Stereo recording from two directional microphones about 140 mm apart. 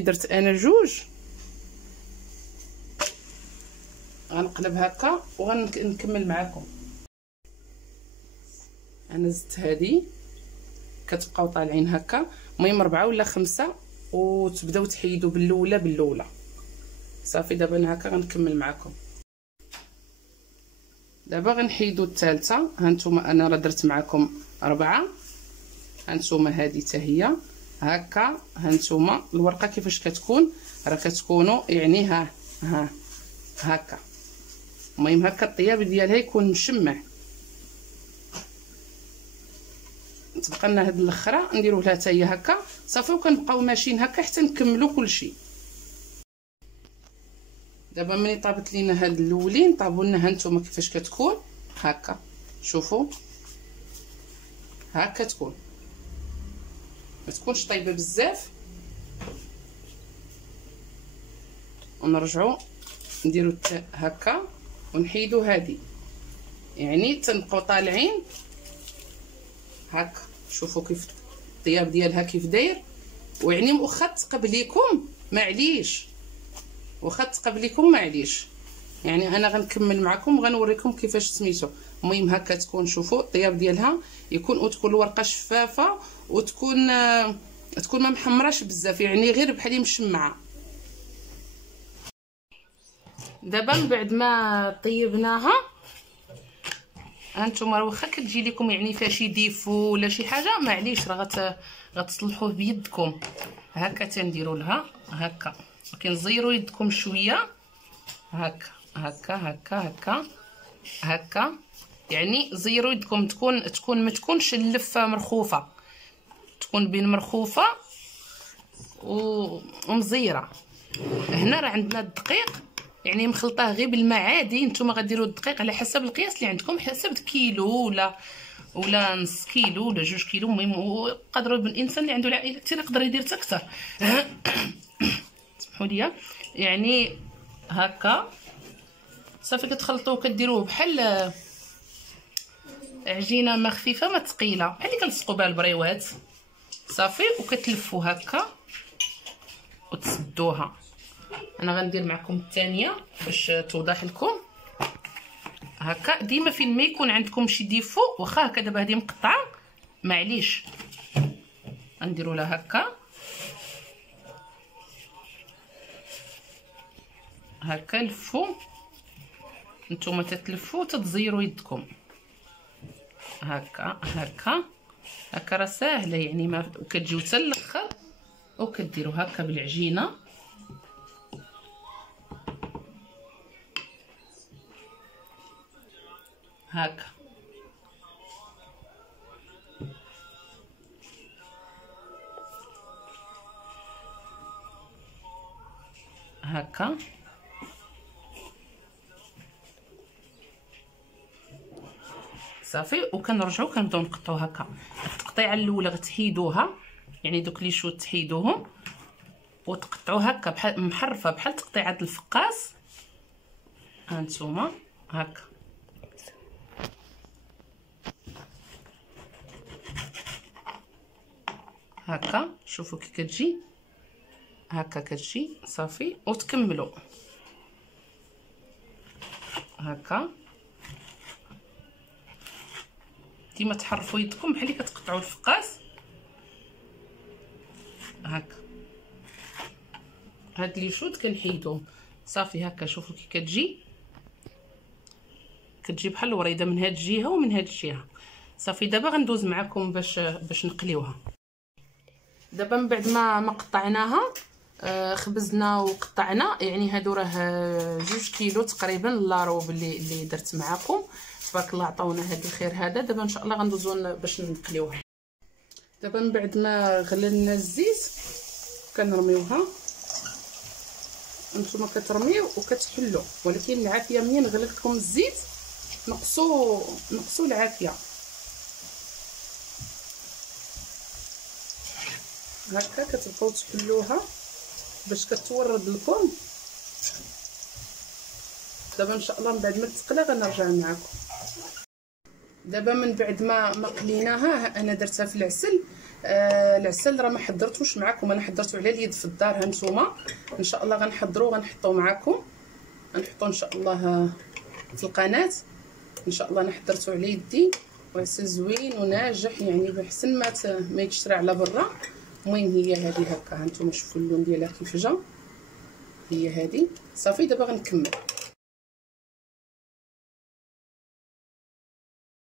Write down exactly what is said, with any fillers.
درت انا جوج غنقلب هكا وغنكمل معكم. انا زدت هذه كتبقاو طالعين هكا، المهم ربعه ولا خمسه وتبداو تحيدوا بالاولى بالاولى صافي. دابا انا هكا غنكمل معكم. دابا غنحيدوا الثالثه. هانتوما انا راه درت معكم اربعه، هانتوما هذه حتى هي هكا. هانتوما الورقه كيفاش كتكون، راه كتكونوا يعني ها ها هكا. المهم هكا الطياب ديالها يكون مشمع. تبقى لنا هاد الاخرى نديروا لها حتى هي هكا صافي، وكنبقاو ماشيين هكا حتى نكملوا كلشي. دابا ملي طابت لينا هاد الاولين طابوا لنا هانتوما كيفاش كتكون هكا. شوفوا هكا تكون، ما تكونش طيبه بزاف. ونرجعوا نديروا هكا ونحيدوا هذه، يعني تنبقاو طالعين هكا. شوفوا كيف الطياب ديالها كيف داير، ويعني واخا تقبليكم معليش، واخا تقبليكم معليش، يعني انا غنكمل معكم وغنوريكم كيفاش سميتو. المهم هكا تكون. شوفوا الطياب ديالها يكون وتكون الورقه شفافه وتكون آه تكون ما محمراش بزاف، يعني غير بحال مشمعه. دابا من بعد ما طيبناها هانتوما راه واخا كتجي لكم يعني فيها شي ديفو ولا شي حاجه معليش، راه غت غتصلحوه بيدكم. هكا تنديروا لها هكا، كنزيروا يدكم شويه هكا هكا هكا هكا هكا، يعني زيروا يدكم تكون تكون ما تكونش اللفه مرخوفه، تكون بين مرخوفه ومزيره. هنا راه عندنا الدقيق يعني مخلطاه غير بالماء عادي. نتوما غديروا الدقيق على حسب القياس اللي عندكم، حسب كيلو ولا ولا نص كيلو ولا جوج كيلو. المهم قدروا الانسان اللي عنده العائله كثير يقدر يدير حتى اكثر. سمحوا لي، يعني هكا صافي كتخلطوه كديروه بحال عجينه ما خفيفه ما ثقيله، بحال اللي كنلصقوا بها البريوات صافي. وكتلفوا هكا وتسدوها. انا غندير معكم الثانيه باش توضح لكم هكا. ديما فين ما يكون عندكم شي ديفو واخا هكا، دابا هذه مقطعه معليش غنديروا لها هكا هكا. لفوا نتوما تتلفوا تتزيروا يدكم هكا هكا هكا راه ساهله يعني ما وكتجيو حتى الاخر وكديروا هكا بالعجينه هكا هكا صافي وكنرجعوا كنبداو نقطعوا هكا. التقطيعه الاولى غتحيدوها يعني دوك لي شوت تحيدوهم وتقطعوا هكا بحال محرفه بحال تقطيعه الفقاس. هانتوما هكا هكا شوفوا كي كتجي هكا كتجي صافي وتكملوا هكا ديما تحرفوا يدكم بحال اللي كتقطعوا الفقاس هكا. هاد لي شوت كنحيدوهم صافي هكا. شوفوا كي كتجي كتجي بحال الوريده من هاد الجهه ومن هاد الجهه صافي. دابا غندوز معكم باش باش نقليوها. دابا من بعد ما ما قطعناها آه خبزنا وقطعنا يعني هادو راه جوج كيلو تقريبا لاروب اللي اللي درت معكم. تبارك الله عطاونا هاد الخير هذا. دابا ان شاء الله غندوزو باش نقليوها. دابا من بعد ما غلينا الزيت كنرميوها. نتوما كترميو وكتحلوا ولكن العافيه منين غلى لكم الزيت نقصوا نقصوا العافيه هكا. كتبقاو تحلوها باش كتورد لكم. دابا ان شاء الله من بعد ما تقلى غنرجع معكم. دابا من بعد ما ما قليناها انا درتها في العسل. آه العسل راه ما حضرتوش معكم، انا حضرته على اليد في الدار. هانتوما ان شاء الله غنحضروا غنحطوا معكم غنحطوا ان شاء الله في القناه. ان شاء الله انا حضرته على يدي وعسل زوين وناجح يعني بحسن ما ما يتشرى على برا. المهم هي هذه هكا. هانتوما شوفوا اللون ديالها كيف جا. هي هذه صافي. دابا غنكمل.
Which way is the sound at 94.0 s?
25° left (ahead or behind).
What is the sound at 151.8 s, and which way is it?
Speech, 40° left (ahead or behind).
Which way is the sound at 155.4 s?
5° left (ahead or behind).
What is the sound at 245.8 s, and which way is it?
Speech, 10° left (ahead or behind).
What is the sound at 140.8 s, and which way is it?
Speech, 40° right (ahead or behind).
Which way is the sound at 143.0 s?
15° left (ahead or behind).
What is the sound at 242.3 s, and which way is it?
Speech, 5° right (ahead or behind).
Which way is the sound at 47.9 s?
90° right.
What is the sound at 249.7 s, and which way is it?
Speech, 25° left (ahead or behind).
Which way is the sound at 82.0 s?
90° right.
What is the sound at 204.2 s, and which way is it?
Speech, 10° left (ahead or behind).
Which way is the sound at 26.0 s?
90° right.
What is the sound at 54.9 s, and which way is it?
Speech, 90° right.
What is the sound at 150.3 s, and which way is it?
Speech, 10° left (ahead or behind).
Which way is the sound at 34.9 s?
90° right.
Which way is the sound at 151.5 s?
25° left (ahead or behind).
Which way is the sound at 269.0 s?
70° right (ahead or behind).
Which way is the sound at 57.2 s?
90° right.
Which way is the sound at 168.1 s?
Centre (ahead or behind).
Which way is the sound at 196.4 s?
15° right (ahead or behind).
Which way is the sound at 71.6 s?
90° right.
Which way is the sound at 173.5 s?
5° right (ahead or behind).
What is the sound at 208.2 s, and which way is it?
Speech, 5° right (ahead or behind).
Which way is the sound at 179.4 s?
25° right (ahead or behind).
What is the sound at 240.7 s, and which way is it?
Speech, 35° left (ahead or behind).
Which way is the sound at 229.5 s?
5° left (ahead or behind).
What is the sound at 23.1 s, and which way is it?
Speech, 90° right.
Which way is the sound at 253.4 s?
5° right (ahead or behind).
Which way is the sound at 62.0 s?
90° right.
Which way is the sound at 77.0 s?
90° right.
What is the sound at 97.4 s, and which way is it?
Speech, 5° right (ahead or behind).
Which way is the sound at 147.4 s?
Centre (ahead or behind).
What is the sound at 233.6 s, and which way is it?
Speech, 5° left (ahead or behind).